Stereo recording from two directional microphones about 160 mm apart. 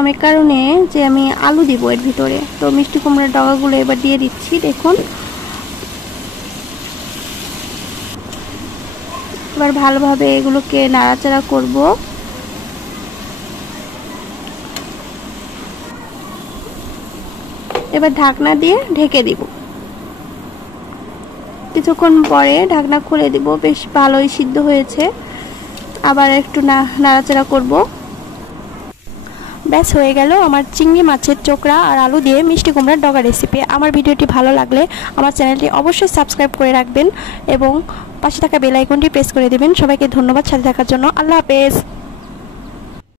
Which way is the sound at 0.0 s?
25° left (ahead or behind).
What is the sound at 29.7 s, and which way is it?
Speech, 75° left (ahead or behind).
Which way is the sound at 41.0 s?
75° left (ahead or behind).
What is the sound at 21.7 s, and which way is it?
Speech, 20° left (ahead or behind).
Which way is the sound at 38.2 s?
65° left (ahead or behind).